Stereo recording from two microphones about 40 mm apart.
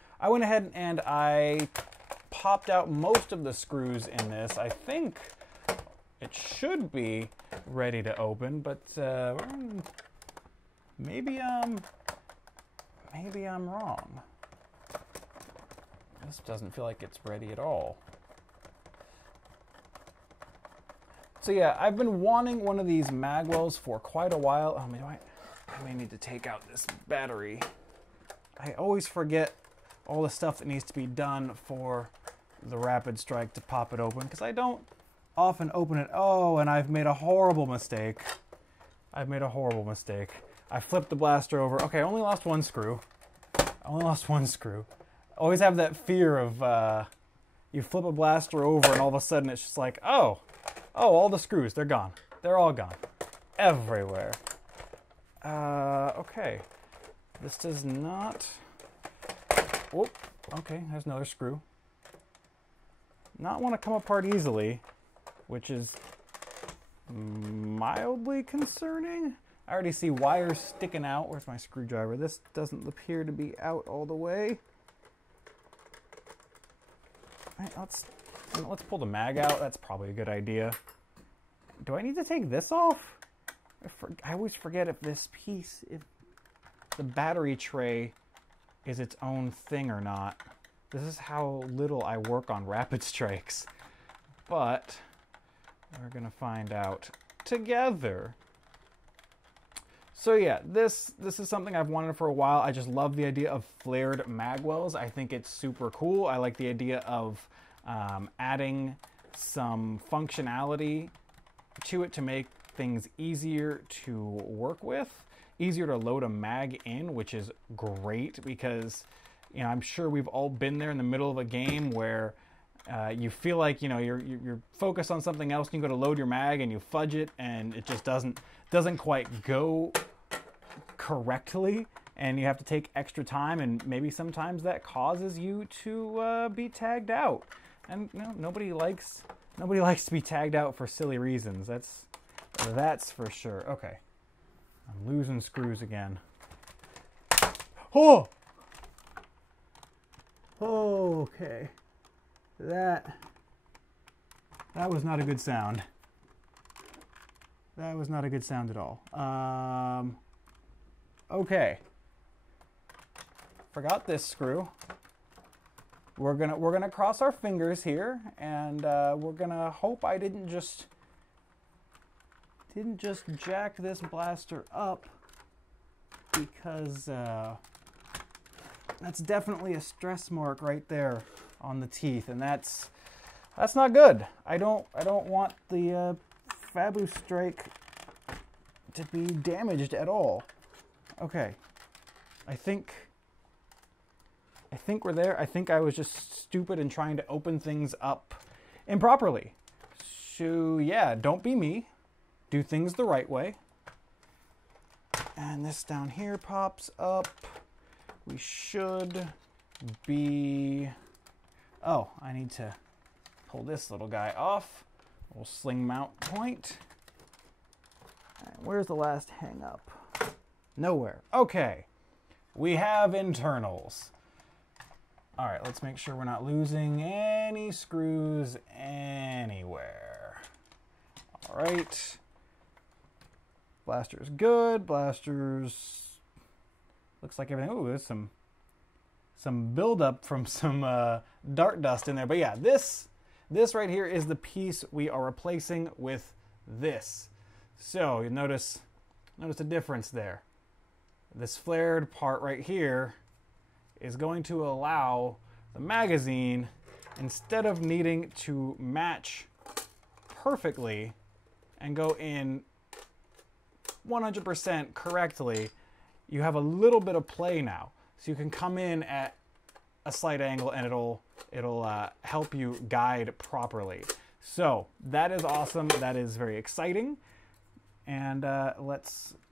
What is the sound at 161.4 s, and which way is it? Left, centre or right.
Speech, right.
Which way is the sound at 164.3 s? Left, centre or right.
Right.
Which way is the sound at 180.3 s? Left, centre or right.
Right.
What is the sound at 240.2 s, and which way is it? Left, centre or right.
Speech, centre.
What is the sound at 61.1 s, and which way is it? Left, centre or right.
Speech, centre.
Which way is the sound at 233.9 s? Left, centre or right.
Right.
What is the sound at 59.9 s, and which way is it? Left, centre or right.
Speech, left.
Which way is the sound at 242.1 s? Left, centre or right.
Centre.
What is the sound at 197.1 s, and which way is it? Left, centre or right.
Speech, right.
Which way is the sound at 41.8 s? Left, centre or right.
Right.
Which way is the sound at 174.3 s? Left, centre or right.
Right.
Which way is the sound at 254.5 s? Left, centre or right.
Centre.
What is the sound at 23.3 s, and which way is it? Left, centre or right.
Speech, right.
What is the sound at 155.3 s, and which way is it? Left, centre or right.
Speech, right.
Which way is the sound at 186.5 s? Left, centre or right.
Right.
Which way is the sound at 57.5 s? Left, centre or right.
Right.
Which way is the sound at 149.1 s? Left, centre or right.
Right.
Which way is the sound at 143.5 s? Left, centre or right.
Right.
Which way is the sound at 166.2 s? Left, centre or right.
Right.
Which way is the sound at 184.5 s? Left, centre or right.
Centre.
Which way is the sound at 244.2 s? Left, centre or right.
Left.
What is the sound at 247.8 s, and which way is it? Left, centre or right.
Speech, centre.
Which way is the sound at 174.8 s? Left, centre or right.
Right.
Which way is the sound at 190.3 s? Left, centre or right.
Right.